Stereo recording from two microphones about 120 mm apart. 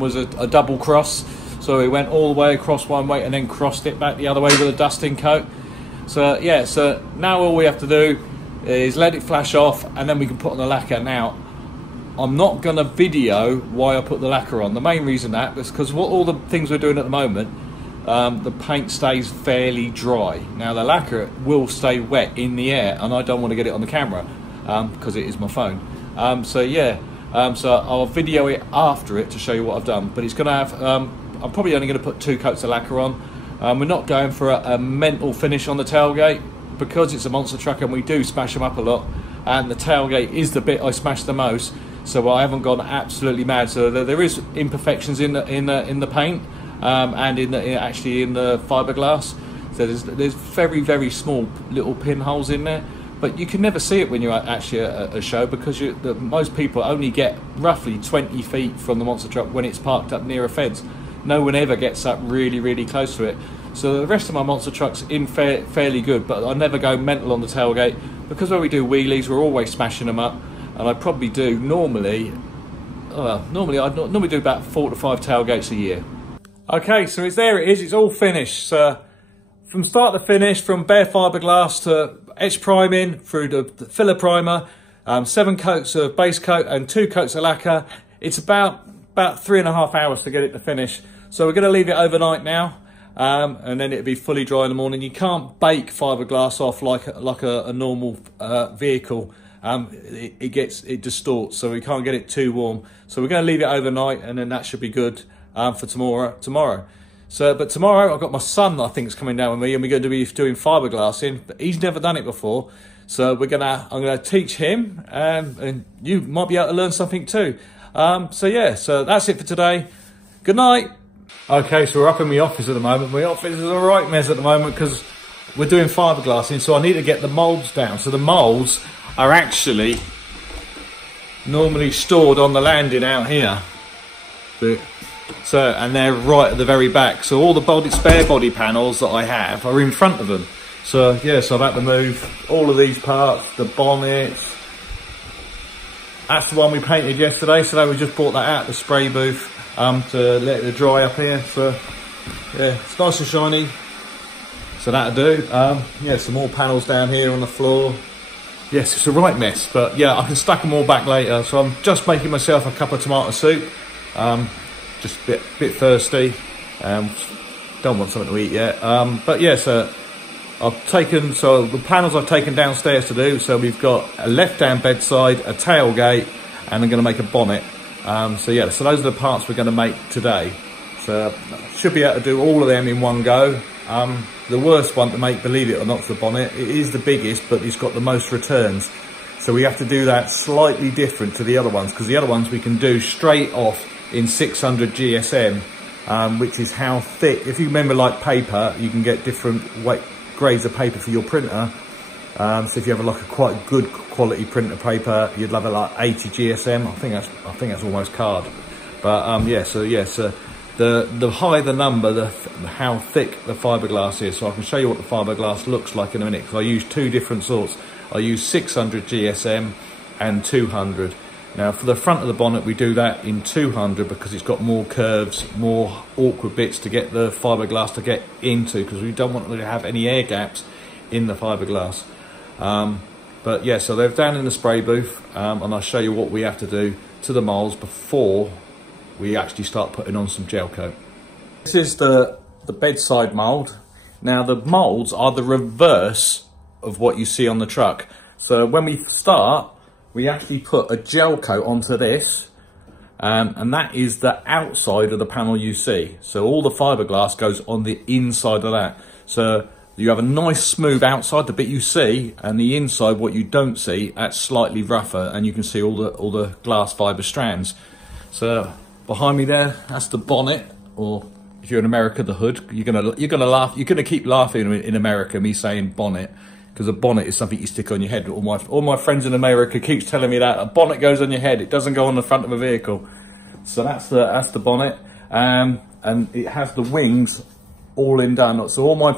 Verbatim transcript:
was a, a double cross, so he went all the way across one way and then crossed it back the other way with a dusting coat. So yeah, so now all we have to do is let it flash off and then we can put on the lacquer. Now I'm not going to video why I put the lacquer on. The main reason that is because what all the things we're doing at the moment, um, the paint stays fairly dry. Now the lacquer will stay wet in the air and I don't want to get it on the camera um, because it is my phone. Um, so yeah, um, so I'll video it after it to show you what I've done, but it's going to have, um, I'm probably only going to put two coats of lacquer on. Um, we're not going for a, a mental finish on the tailgate because it's a monster truck and we do smash them up a lot, and the tailgate is the bit I smash the most, so I haven't gone absolutely mad. So there, there is imperfections in the in the in the paint um, and in the in, actually in the fiberglass. So there's there's very very small little pinholes in there, but you can never see it when you're actually at a show because you, the, most people only get roughly twenty feet from the monster truck when it's parked up near a fence. No one ever gets up really really close to it. So the rest of my monster truck's in fair, fairly good, but I never go mental on the tailgate because when we do wheelies we're always smashing them up, and I probably do normally uh, normally I normally do about four to five tailgates a year. Okay, so it's there, it is, it's all finished. So from start to finish, from bare fiberglass to etch priming through the, the filler primer, um, seven coats of base coat and two coats of lacquer. It's about about three and a half hours to get it to finish. So we're going to leave it overnight now, um, and then it'll be fully dry in the morning. You can't bake fiberglass off like a, like a, a normal uh, vehicle. Um, it, it gets it distorts, so we can't get it too warm. So we're going to leave it overnight, and then that should be good um, for tomorrow. Tomorrow. So, but tomorrow I've got my son, I think, is coming down with me, and we're going to be doing fiberglassing. But he's never done it before, so we're gonna I'm going to teach him, um, and you might be able to learn something too. Um, so yeah, so that's it for today. Good night. Okay, so we're up in my office at the moment. My office is a right mess at the moment because we're doing fiberglassing, so I need to get the moulds down. So the moulds are actually normally stored on the landing out here. So, and they're right at the very back. So all the body, spare body panels that I have are in front of them. So yeah, so I've had to move all of these parts, the bonnets. That's the one we painted yesterday, so we just brought that out the spray booth um, to let it dry up here. So yeah, it's nice and shiny, so that'll do. Um, yeah, some more panels down here on the floor. Yes, it's a right mess, but yeah, I can stack them all back later. So I'm just making myself a cup of tomato soup, um, just a bit, bit thirsty. Um, don't want something to eat yet. Um, but yeah, so I've taken, so the panels I've taken downstairs to do, so we've got a left-hand bedside, a tailgate, and I'm going to make a bonnet. Um, so yeah, so those are the parts we're going to make today. So should be able to do all of them in one go. Um, the worst one to make, believe it or not, is the bonnet. It is the biggest, but it's got the most returns. So we have to do that slightly different to the other ones, because the other ones we can do straight off in six hundred G S M, um, which is how thick, if you remember like paper, you can get different weight grades of paper for your printer. Um, so if you have a, like a quite good quality printer paper, you'd love it like eighty G S M. I think that's I think that's almost card. But um, yeah, so yeah, so the the higher the number, the how thick the fiberglass is. So I can show you what the fiberglass looks like in a minute. Because I use two different sorts. I use six hundred G S M and two hundred. Now for the front of the bonnet, we do that in two hundred because it's got more curves, more awkward bits to get the fiberglass to get into, because we don't want to have any air gaps in the fiberglass. Um, but yeah, so they're down in the spray booth, um, and I'll show you what we have to do to the moulds before we actually start putting on some gel coat. This is the, the bedside mould. Now the moulds are the reverse of what you see on the truck. So when we start, we actually put a gel coat onto this, um, and that is the outside of the panel you see. So all the fiberglass goes on the inside of that. So you have a nice smooth outside, the bit you see, and the inside, what you don't see, that's slightly rougher, and you can see all the all the glass fiber strands. So behind me there, that's the bonnet, or if you're in America, the hood. You're gonna you're gonna laugh. You're gonna keep laughing in America, me saying bonnet, because a bonnet is something you stick on your head. All my all my friends in America keeps telling me that a bonnet goes on your head. It doesn't go on the front of a vehicle. So that's the that's the bonnet, um, and it has the wings all in done. So all my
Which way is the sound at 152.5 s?
35° left (ahead or behind).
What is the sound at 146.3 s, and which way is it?
A man's voice, 15° left (ahead or behind).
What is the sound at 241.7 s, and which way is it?
Speech, 30° left (ahead or behind).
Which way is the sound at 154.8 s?
Centre (ahead or behind).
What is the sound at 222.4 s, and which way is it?
Speech, 10° right (ahead or behind).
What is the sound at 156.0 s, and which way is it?
Speech, 25° left (ahead or behind).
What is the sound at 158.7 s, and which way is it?
Speech, 10° right (ahead or behind).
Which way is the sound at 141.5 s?
20° left (ahead or behind).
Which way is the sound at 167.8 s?
Centre (ahead or behind).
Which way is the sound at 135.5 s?
Centre (ahead or behind).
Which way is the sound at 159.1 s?
5° left (ahead or behind).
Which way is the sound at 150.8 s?
20° left (ahead or behind).